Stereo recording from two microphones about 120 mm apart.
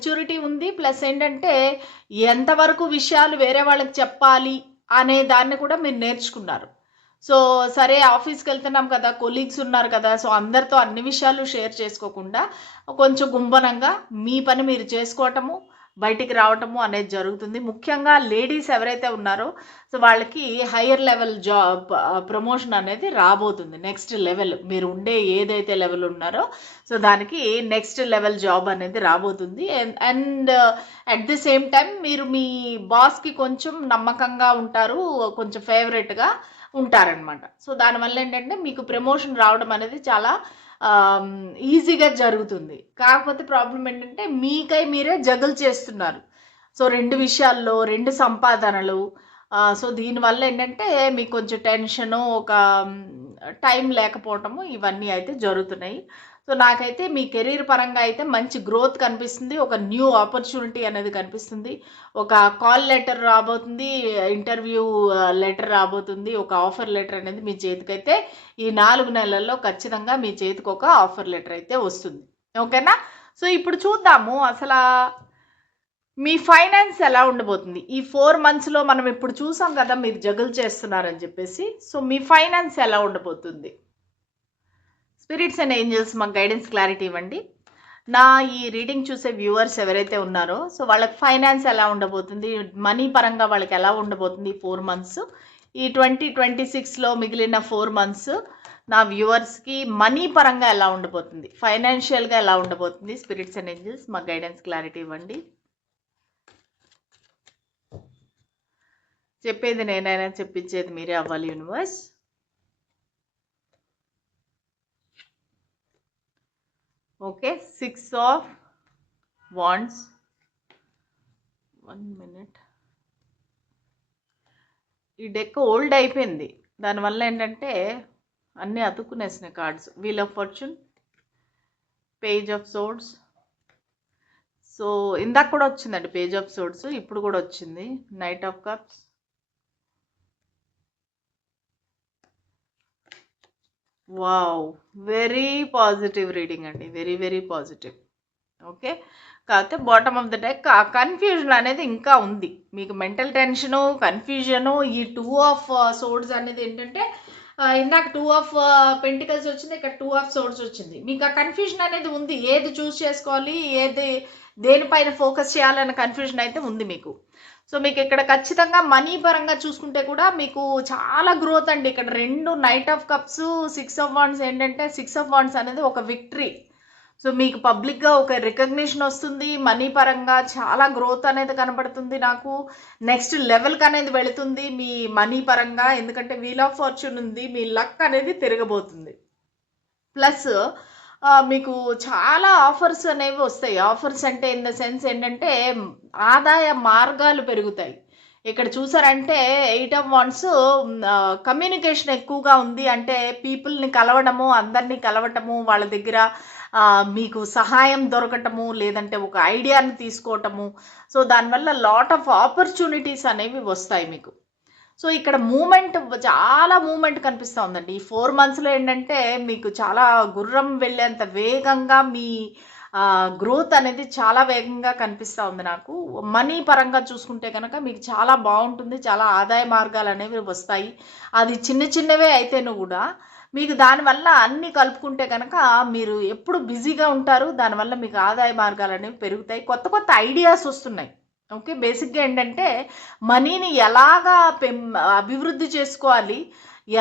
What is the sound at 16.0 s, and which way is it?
A woman's voice, 10° left (ahead or behind).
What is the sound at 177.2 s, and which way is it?
A woman's voice, 15° left (ahead or behind).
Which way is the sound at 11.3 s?
55° left (ahead or behind).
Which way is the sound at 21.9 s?
40° left (ahead or behind).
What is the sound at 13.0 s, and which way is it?
A woman's voice, 40° left (ahead or behind).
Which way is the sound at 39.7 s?
30° left (ahead or behind).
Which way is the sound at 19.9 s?
15° left (ahead or behind).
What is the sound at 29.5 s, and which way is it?
A woman's voice, 45° left (ahead or behind).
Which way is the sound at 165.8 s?
Centre (ahead or behind).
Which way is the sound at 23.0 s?
55° left (ahead or behind).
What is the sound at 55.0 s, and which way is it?
A woman's voice, 20° left (ahead or behind).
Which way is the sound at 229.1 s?
30° left (ahead or behind).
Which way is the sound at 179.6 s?
30° left (ahead or behind).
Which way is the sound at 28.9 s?
25° left (ahead or behind).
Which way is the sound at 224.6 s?
25° left (ahead or behind).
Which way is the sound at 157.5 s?
40° left (ahead or behind).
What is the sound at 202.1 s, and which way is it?
A woman's voice, 15° left (ahead or behind).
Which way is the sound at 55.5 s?
Centre (ahead or behind).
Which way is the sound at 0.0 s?
50° left (ahead or behind).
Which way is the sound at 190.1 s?
25° left (ahead or behind).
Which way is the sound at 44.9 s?
25° left (ahead or behind).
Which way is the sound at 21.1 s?
45° left (ahead or behind).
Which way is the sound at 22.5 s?
45° left (ahead or behind).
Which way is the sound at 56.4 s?
20° left (ahead or behind).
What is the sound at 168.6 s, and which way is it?
A woman's voice, 25° left (ahead or behind).